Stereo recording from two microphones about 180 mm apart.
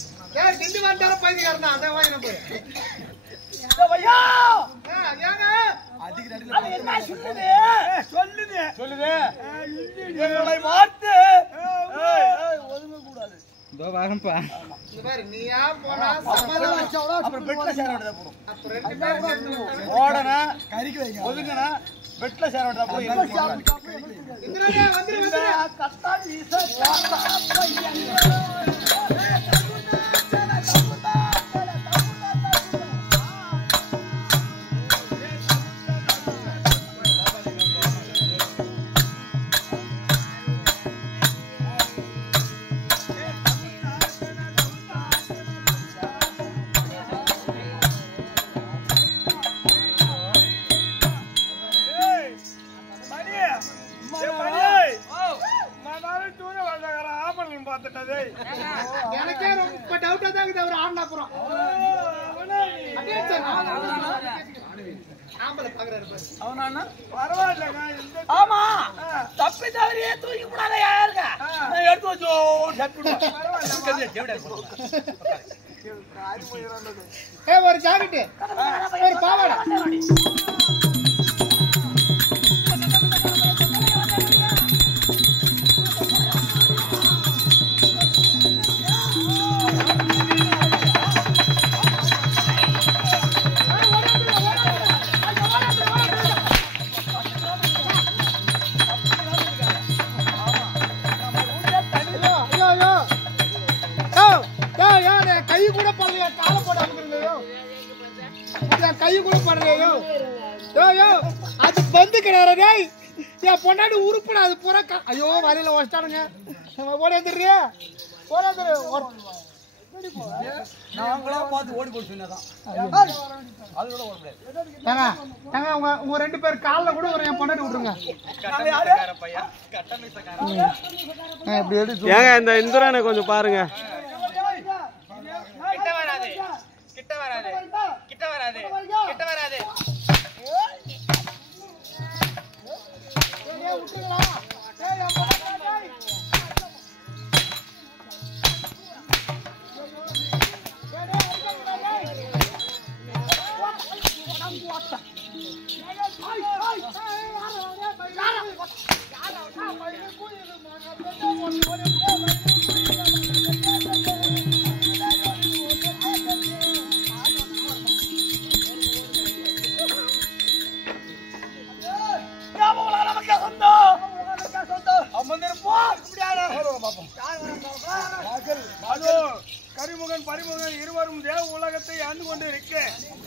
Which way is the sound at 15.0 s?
60° right (ahead or behind).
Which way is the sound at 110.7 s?
55° left (ahead or behind).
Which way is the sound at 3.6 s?
15° left (ahead or behind).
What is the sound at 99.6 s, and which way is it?
Music, 15° left (ahead or behind).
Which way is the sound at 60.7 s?
35° right (ahead or behind).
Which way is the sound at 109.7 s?
55° left (ahead or behind).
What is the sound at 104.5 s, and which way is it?
Music, 30° left (ahead or behind).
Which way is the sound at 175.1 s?
10° right (ahead or behind).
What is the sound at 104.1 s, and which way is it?
Music, 10° left (ahead or behind).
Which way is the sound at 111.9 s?
45° left (ahead or behind).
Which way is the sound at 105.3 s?
55° left (ahead or behind).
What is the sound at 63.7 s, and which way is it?
Chatter, 15° left (ahead or behind).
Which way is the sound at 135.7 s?
Centre (ahead or behind).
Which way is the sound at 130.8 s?
60° left (ahead or behind).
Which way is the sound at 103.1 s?
20° left (ahead or behind).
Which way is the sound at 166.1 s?
10° right (ahead or behind).